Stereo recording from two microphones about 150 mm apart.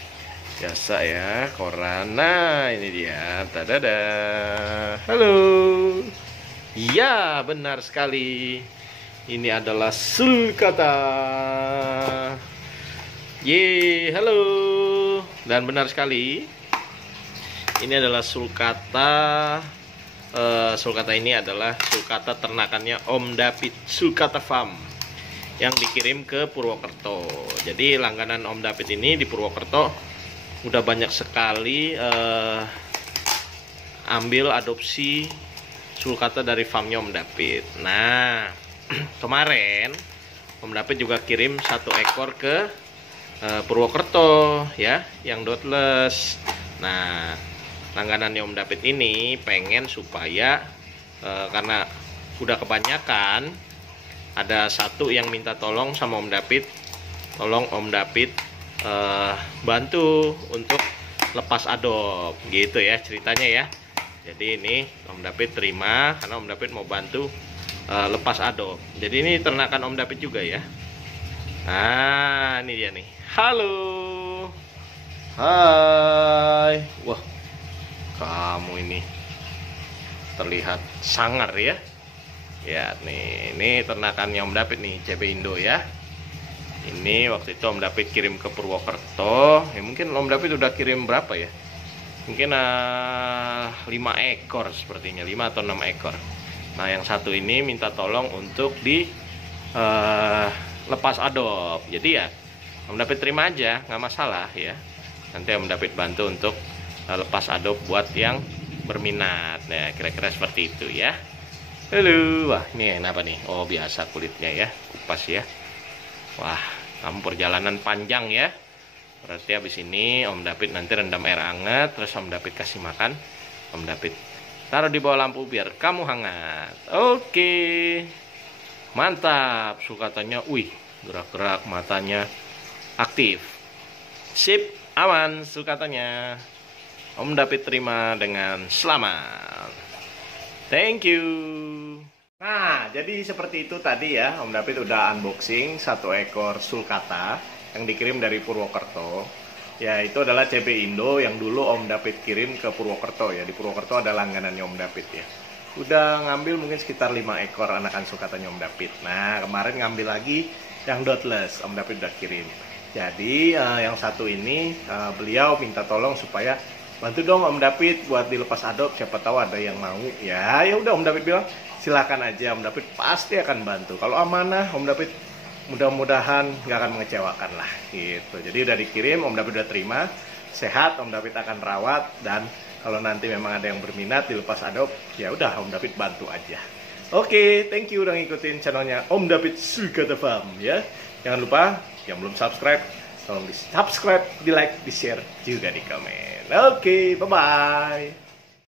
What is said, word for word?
Biasa ya, koran. Nah, ini dia. Tadada. Halo. Ya, benar sekali. Ini adalah sulcata. Ye, halo. Dan benar sekali. Ini adalah sulcata. Uh, sulcata ini adalah sulcata ternakannya Om David Sulcata Farm yang dikirim ke Purwokerto. Jadi langganan Om David ini di Purwokerto udah banyak sekali uh, ambil adopsi sulcata dari farmnya Om David. Nah, kemarin Om David juga kirim satu ekor ke uh, Purwokerto ya, yang dotless. Nah, langganannya Om David ini pengen supaya uh, karena udah kebanyakan, ada satu yang minta tolong sama Om David, tolong Om David Uh, bantu untuk lepas adop gitu ya ceritanya ya. Jadi ini Om David terima karena Om David mau bantu uh, lepas adop. Jadi ini ternakan Om David juga ya. Nah, ini dia nih. Halo. Hai. Wah, kamu ini terlihat sangar ya. Ya nih, ini ternakannya Om David nih, C B Indo ya. Ini waktu itu Om David kirim ke Purwokerto. Ya mungkin Om David udah kirim berapa ya? Mungkin uh, lima ekor sepertinya, lima atau enam ekor. Nah, yang satu ini minta tolong untuk di uh, lepas adop. Jadi ya Om David terima aja, nggak masalah ya. Nanti Om David bantu untuk uh, lepas adop buat yang berminat. Nah, kira-kira seperti itu ya. Halo, wah ini apa nih? Oh, biasa kulitnya ya, kupas ya. Wah, kamu perjalanan panjang ya. Berarti habis ini Om David nanti rendam air hangat, terus Om David kasih makan. Om David taruh di bawah lampu biar kamu hangat. Oke, mantap. Sulcatanya, wih, gerak-gerak, matanya aktif. Sip, aman sulcatanya. Om David terima dengan selamat. Thank you. Nah, jadi seperti itu tadi ya, Om David udah unboxing satu ekor sulcata yang dikirim dari Purwokerto. Ya, itu adalah C B Indo yang dulu Om David kirim ke Purwokerto ya. Di Purwokerto ada langganannya Om David ya. Udah ngambil mungkin sekitar lima ekor anakan sulcatanya Om David. Nah, kemarin ngambil lagi yang dotless, Om David udah kirim. Jadi, uh, yang satu ini uh, beliau minta tolong supaya bantu dong Om David buat dilepas adop, siapa tahu ada yang mau. Ya, ya udah Om David bilang silakan aja, Om David pasti akan bantu. Kalau amanah, Om David mudah-mudahan nggak akan mengecewakan lah gitu. Jadi udah dikirim, Om David udah terima, sehat, Om David akan rawat, dan kalau nanti memang ada yang berminat dilepas adop, ya udah Om David bantu aja. Oke, thank you udah ngikutin channelnya Om David Sulcata Farm ya. Jangan lupa yang belum subscribe, tolong di subscribe, di like, di share, juga di komen. Oke, bye bye.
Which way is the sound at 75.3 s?
25° right (ahead or behind).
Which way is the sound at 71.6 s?
5° right (ahead or behind).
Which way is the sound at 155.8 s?
20° right (ahead or behind).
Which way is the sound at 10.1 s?
15° left (ahead or behind).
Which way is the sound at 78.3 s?
20° right (ahead or behind).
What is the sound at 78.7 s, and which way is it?
Speech, 10° right (ahead or behind).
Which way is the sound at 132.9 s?
10° right (ahead or behind).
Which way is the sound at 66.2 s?
5° right (ahead or behind).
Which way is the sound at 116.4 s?
10° right (ahead or behind).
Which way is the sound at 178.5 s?
15° right (ahead or behind).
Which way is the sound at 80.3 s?
20° right (ahead or behind).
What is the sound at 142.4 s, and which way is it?
Speech, 15° right (ahead or behind).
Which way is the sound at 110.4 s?
10° right (ahead or behind).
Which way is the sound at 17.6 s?
5° right (ahead or behind).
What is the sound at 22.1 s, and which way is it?
Speech, 5° right (ahead or behind).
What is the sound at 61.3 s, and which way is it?
Speech, 5° right (ahead or behind).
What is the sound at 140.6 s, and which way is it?
Speech, 10° right (ahead or behind).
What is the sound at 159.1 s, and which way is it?
Speech, 15° right (ahead or behind).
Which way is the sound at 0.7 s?
10° right (ahead or behind).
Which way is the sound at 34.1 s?
5° right (ahead or behind).